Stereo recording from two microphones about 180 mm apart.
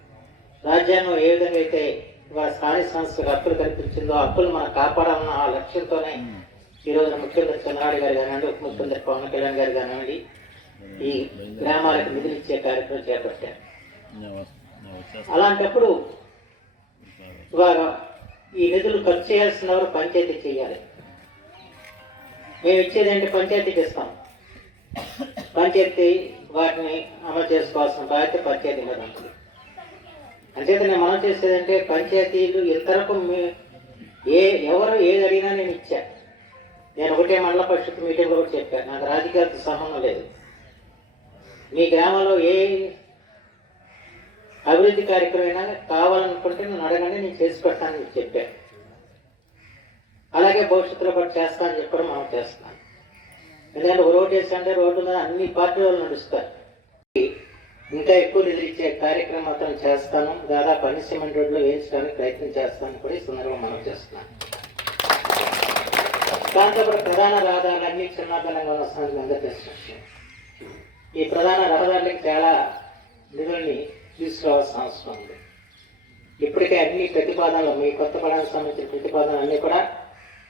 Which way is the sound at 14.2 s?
50° left (ahead or behind).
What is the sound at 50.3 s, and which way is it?
Speech, 35° left (ahead or behind).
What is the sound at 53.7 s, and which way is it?
Speech, 35° left (ahead or behind).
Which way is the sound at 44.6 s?
35° left (ahead or behind).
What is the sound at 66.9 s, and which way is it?
Speech, 55° left (ahead or behind).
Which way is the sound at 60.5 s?
50° left (ahead or behind).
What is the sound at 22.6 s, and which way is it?
Speech, 40° left (ahead or behind).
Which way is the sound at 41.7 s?
35° left (ahead or behind).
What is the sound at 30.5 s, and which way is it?
Speech, 35° left (ahead or behind).